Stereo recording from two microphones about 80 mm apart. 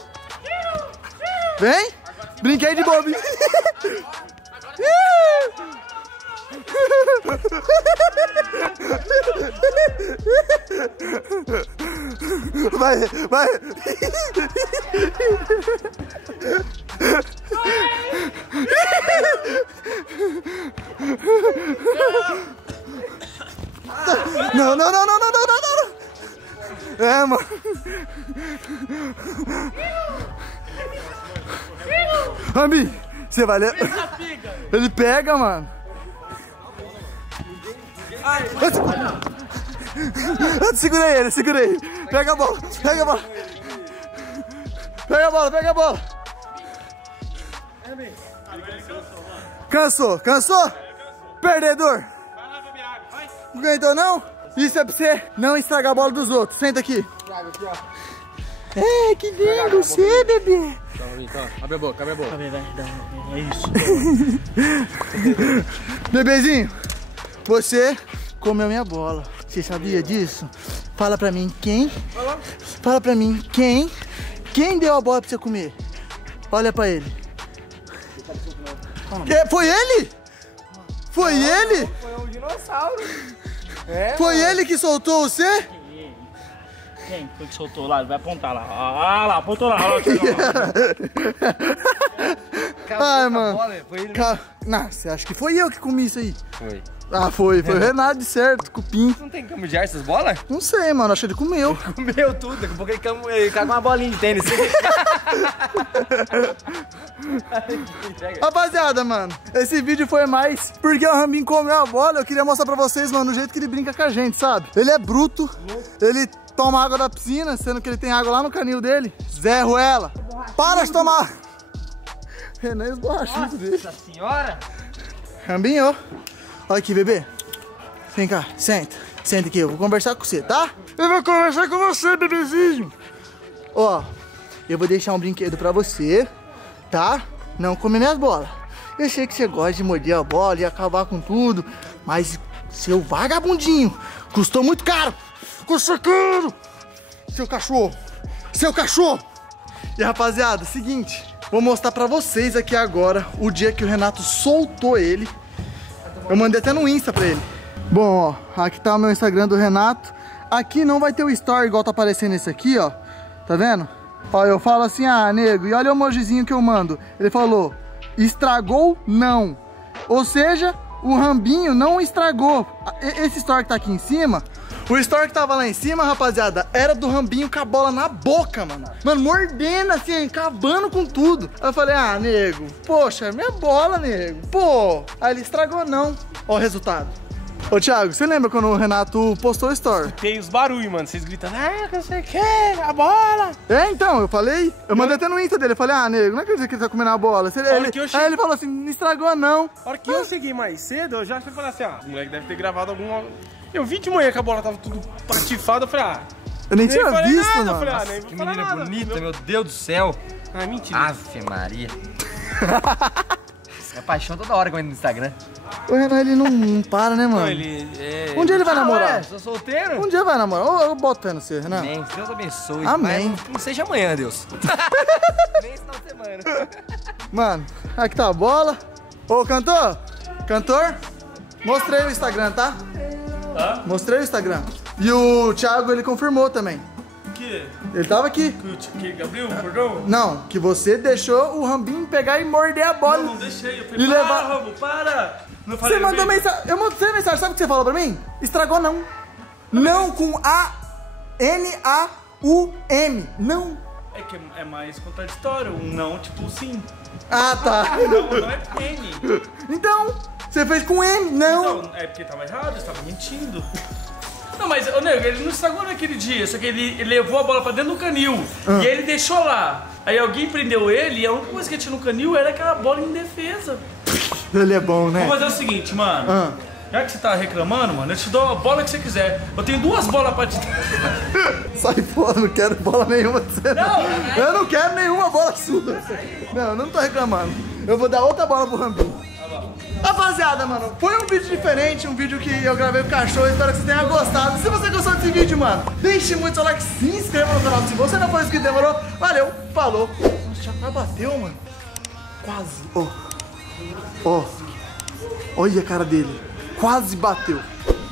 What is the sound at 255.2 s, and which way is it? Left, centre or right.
Speech, centre.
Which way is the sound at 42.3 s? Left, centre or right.
Right.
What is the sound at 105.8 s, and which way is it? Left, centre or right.
Speech, right.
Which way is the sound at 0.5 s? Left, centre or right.
Centre.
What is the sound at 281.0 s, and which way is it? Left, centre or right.
A man's voice, centre.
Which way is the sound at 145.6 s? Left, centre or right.
Centre.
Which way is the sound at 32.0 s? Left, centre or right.
Right.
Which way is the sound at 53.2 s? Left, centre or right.
Right.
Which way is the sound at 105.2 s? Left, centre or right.
Right.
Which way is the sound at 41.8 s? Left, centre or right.
Right.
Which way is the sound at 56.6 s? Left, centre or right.
Centre.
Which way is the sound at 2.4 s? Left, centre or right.
Centre.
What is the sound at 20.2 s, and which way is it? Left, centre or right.
Gasp, centre.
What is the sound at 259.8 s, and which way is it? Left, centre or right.
Speech, centre.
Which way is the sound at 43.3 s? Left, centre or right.
Centre.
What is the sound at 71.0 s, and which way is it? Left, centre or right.
Speech, centre.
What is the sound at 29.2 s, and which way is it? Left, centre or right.
Speech, right.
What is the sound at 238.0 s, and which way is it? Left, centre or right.
Speech, centre.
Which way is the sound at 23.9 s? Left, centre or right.
Right.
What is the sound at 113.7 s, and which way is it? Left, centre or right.
Speech, right.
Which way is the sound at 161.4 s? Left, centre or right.
Centre.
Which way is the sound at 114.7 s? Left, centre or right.
Right.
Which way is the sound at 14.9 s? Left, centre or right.
Centre.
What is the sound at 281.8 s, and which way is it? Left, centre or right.
Speech, right.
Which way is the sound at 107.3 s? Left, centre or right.
Right.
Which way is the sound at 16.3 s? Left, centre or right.
Right.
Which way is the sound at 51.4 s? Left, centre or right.
Right.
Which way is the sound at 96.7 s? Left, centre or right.
Centre.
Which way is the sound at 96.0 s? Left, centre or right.
Centre.